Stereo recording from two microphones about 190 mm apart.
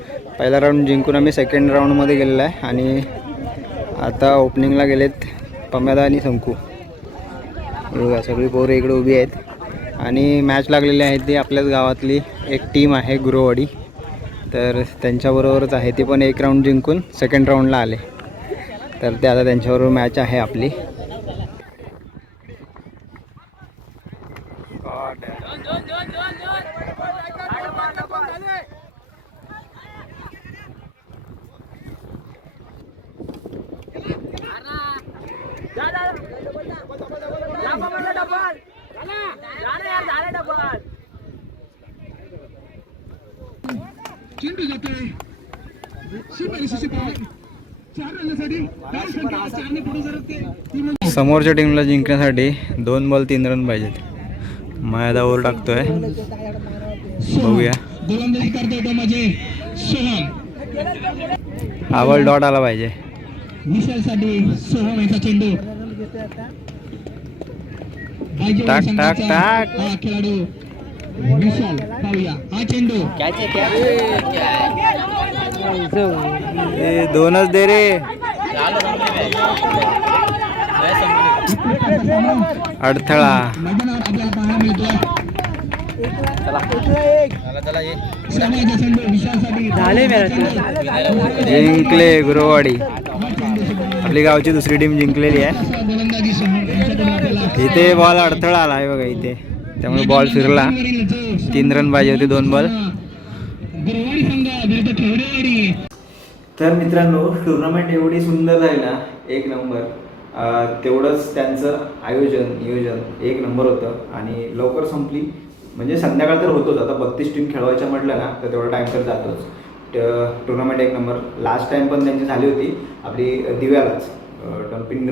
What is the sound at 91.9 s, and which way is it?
A man's voice, 5° right (ahead or behind).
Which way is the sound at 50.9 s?
Centre (ahead or behind).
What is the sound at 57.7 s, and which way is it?
Speech, 35° right (ahead or behind).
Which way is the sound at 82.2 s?
50° left (ahead or behind).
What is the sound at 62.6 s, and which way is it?
Speech, centre (ahead or behind).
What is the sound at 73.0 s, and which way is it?
Speech, 30° right (ahead or behind).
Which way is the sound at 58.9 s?
35° right (ahead or behind).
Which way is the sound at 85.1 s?
50° left (ahead or behind).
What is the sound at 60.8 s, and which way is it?
Speech, 50° left (ahead or behind).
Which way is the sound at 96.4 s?
45° right (ahead or behind).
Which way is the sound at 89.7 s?
50° left (ahead or behind).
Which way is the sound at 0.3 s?
5° right (ahead or behind).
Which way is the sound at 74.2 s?
35° left (ahead or behind).